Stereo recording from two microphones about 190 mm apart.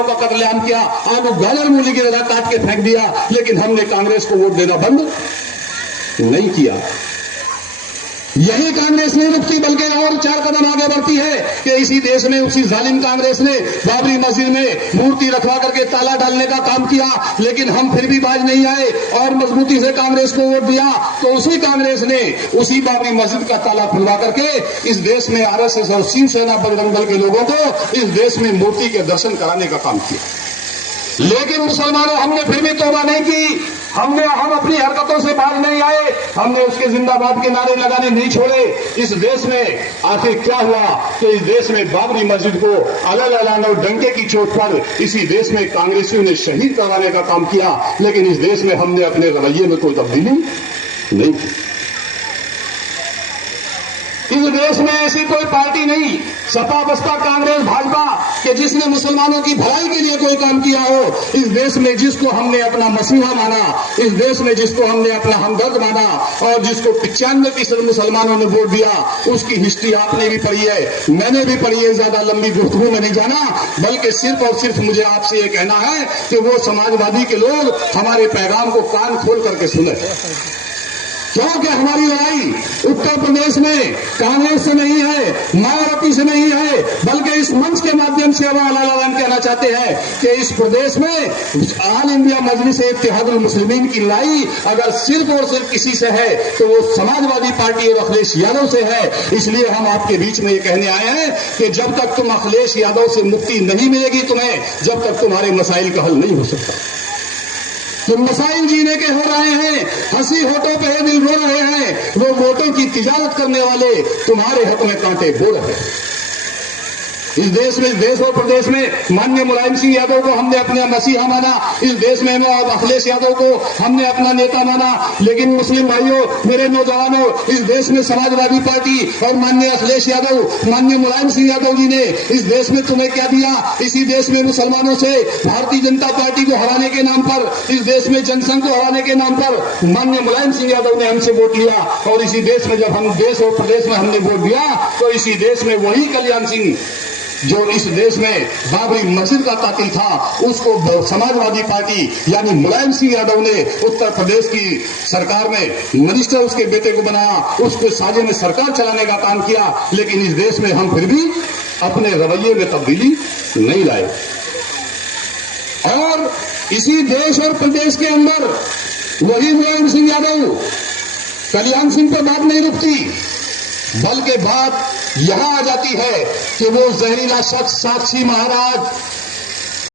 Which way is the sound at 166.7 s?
55° left (ahead or behind).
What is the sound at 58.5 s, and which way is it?
A man's voice, 30° left (ahead or behind).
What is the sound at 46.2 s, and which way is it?
A man's voice, 45° right (ahead or behind).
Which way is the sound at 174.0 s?
60° left (ahead or behind).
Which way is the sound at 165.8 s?
60° left (ahead or behind).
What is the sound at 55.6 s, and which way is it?
A man's voice, 25° right (ahead or behind).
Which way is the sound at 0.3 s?
55° left (ahead or behind).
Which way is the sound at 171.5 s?
60° left (ahead or behind).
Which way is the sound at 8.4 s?
60° left (ahead or behind).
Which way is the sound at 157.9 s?
55° left (ahead or behind).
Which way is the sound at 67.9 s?
55° left (ahead or behind).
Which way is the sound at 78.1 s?
60° left (ahead or behind).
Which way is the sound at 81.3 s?
55° left (ahead or behind).